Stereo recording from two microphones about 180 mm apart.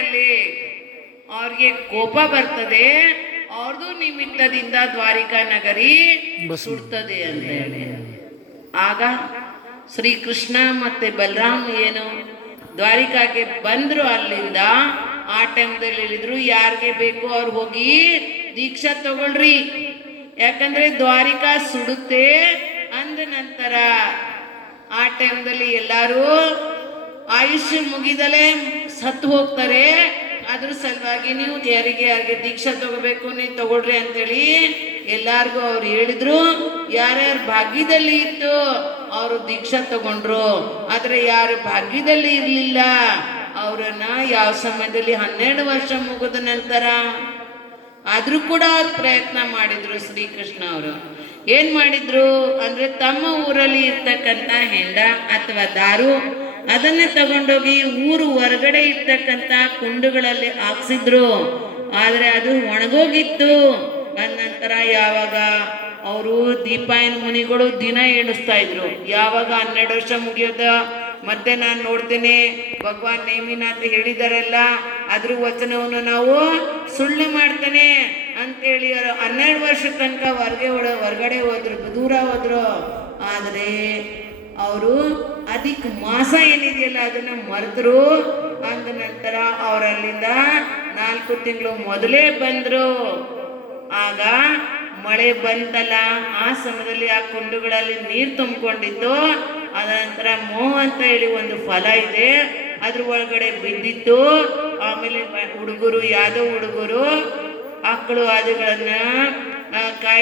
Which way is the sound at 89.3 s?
40° right (ahead or behind).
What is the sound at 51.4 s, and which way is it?
A woman's voice, 40° right (ahead or behind).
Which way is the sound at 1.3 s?
45° right (ahead or behind).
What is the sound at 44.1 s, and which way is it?
A woman's voice, 35° right (ahead or behind).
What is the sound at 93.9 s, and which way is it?
A man's voice, 45° right (ahead or behind).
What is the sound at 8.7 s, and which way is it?
A man's voice, 35° right (ahead or behind).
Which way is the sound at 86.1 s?
40° right (ahead or behind).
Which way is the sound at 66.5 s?
60° right (ahead or behind).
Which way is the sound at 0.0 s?
45° right (ahead or behind).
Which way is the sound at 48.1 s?
35° right (ahead or behind).